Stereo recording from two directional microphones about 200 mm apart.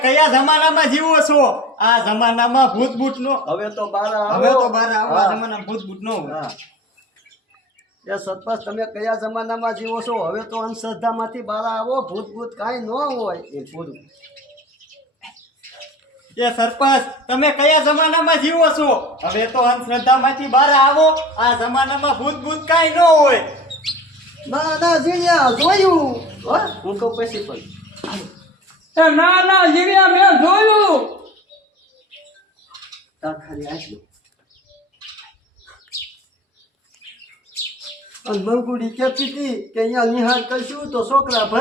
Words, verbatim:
કયા જમાનામાં જીવો છો? આ જમાનામાં ભૂત ભૂત નો હવે તો બાર હવે તો બાર આવા જમાનામાં ભૂત ભૂત નો હોય. એ સતપાસ તમે કયા જમાનામાં જીવો છો? હવે તો અંધશ્રદ્ધામાંથી બહાર આવો, ભૂત ભૂત કાંઈ ન હોય એ પૂરું. એ સરપંચ તમે કયા જમાનામાં જીવો છો? હવે તો અંધશ્રદ્ધામાંથી બહાર આવો, આ જમાનામાં ભૂત ભૂત કાંઈ ન હોય. ના ના જીવ્યા જોયું હું કહું પછી પણ એ ના ના જીવ્યા મેં જોયું. તા ખાલી આટલું અને મંગુડી કહેતી હતી કે અહીંયા નિહાળ કરશું તો છોકરા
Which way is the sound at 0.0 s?
35° left (ahead or behind).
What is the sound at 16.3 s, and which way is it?
Speech, 20° left (ahead or behind).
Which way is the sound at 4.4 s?
40° left (ahead or behind).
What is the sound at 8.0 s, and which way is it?
Speech, 10° right (ahead or behind).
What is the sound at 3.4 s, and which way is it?
Speech, 5° left (ahead or behind).